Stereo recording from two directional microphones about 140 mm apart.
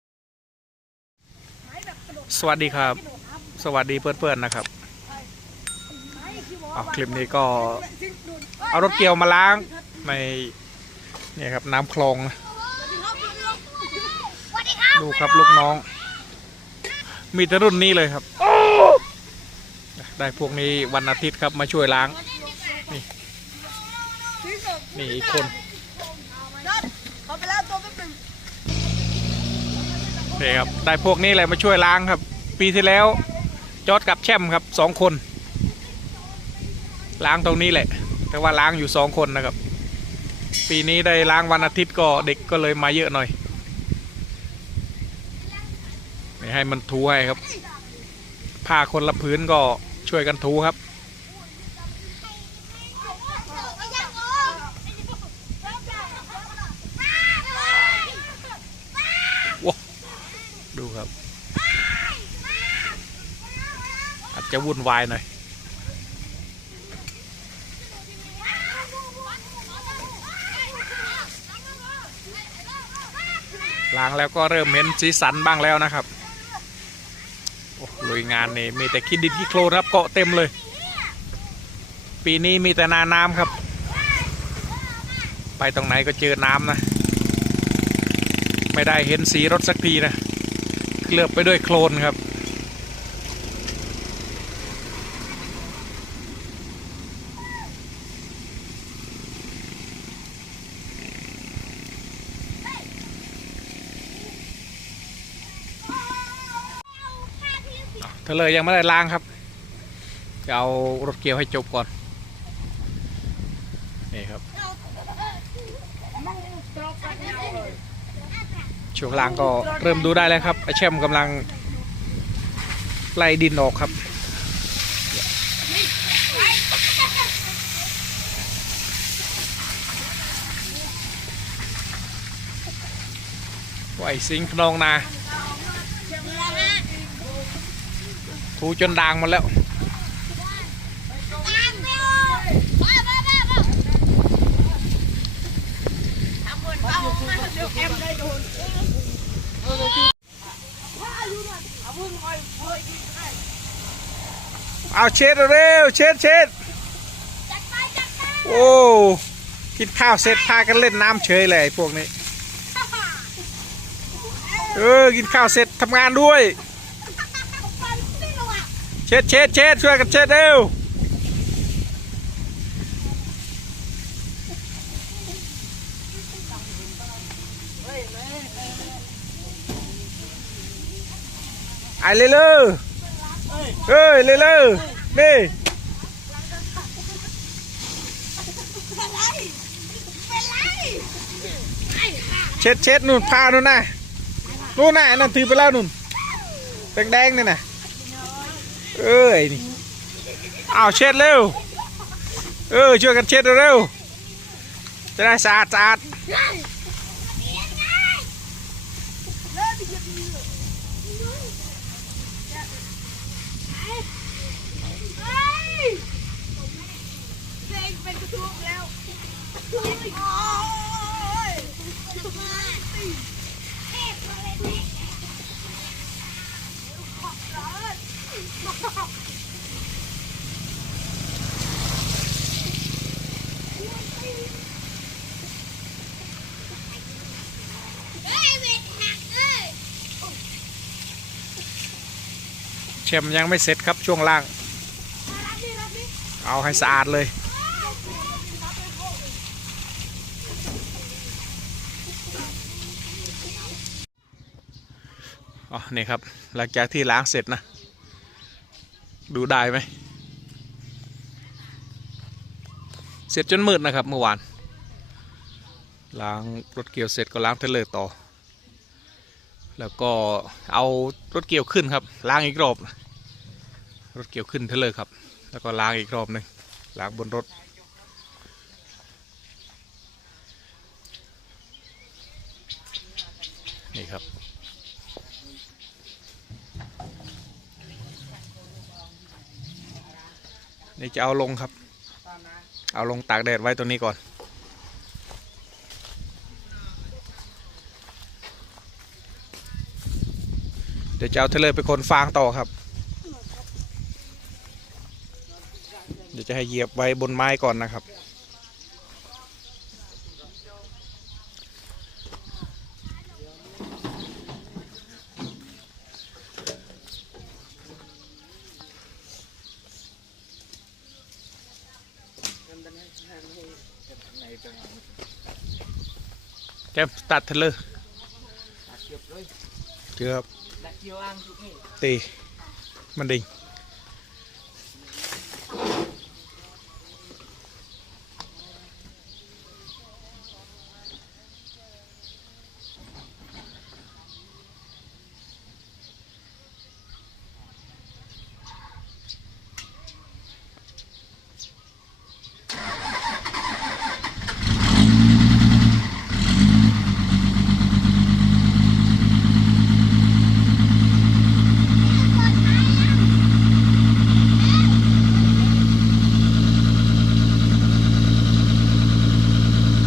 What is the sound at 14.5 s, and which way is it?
A child's voice, centre (ahead or behind).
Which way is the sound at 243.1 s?
5° right (ahead or behind).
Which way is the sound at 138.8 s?
Centre (ahead or behind).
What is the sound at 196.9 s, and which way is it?
Speech, 25° right (ahead or behind).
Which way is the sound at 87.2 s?
40° right (ahead or behind).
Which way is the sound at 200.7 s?
Centre (ahead or behind).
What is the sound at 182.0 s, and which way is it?
Speech, 20° right (ahead or behind).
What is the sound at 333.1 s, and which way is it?
Speech, 5° right (ahead or behind).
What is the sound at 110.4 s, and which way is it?
Speech, 5° right (ahead or behind).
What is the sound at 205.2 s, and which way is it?
Speech, 10° right (ahead or behind).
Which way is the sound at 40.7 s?
10° right (ahead or behind).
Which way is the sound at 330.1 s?
Centre (ahead or behind).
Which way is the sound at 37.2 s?
5° right (ahead or behind).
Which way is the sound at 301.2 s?
5° right (ahead or behind).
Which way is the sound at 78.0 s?
10° right (ahead or behind).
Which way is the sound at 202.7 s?
15° right (ahead or behind).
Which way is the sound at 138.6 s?
5° left (ahead or behind).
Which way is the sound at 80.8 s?
20° right (ahead or behind).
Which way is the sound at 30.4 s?
5° right (ahead or behind).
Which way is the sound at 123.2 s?
10° right (ahead or behind).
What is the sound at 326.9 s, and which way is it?
Speech, centre (ahead or behind).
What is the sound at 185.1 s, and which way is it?
Speech, 20° right (ahead or behind).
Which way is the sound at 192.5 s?
20° right (ahead or behind).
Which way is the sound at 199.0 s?
20° right (ahead or behind).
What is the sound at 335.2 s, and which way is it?
Wild animals, 5° left (ahead or behind).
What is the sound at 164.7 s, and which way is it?
Speech, 15° right (ahead or behind).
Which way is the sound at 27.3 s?
10° right (ahead or behind).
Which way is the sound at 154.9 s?
20° right (ahead or behind).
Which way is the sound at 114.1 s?
Centre (ahead or behind).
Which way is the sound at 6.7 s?
5° right (ahead or behind).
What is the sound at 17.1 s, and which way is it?
Owl, 5° right (ahead or behind).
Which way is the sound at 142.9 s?
85° right.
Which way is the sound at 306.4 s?
Centre (ahead or behind).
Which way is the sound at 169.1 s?
10° right (ahead or behind).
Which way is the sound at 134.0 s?
Centre (ahead or behind).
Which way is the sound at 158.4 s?
15° right (ahead or behind).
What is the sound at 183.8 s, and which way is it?
Speech, 15° right (ahead or behind).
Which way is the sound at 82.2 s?
15° right (ahead or behind).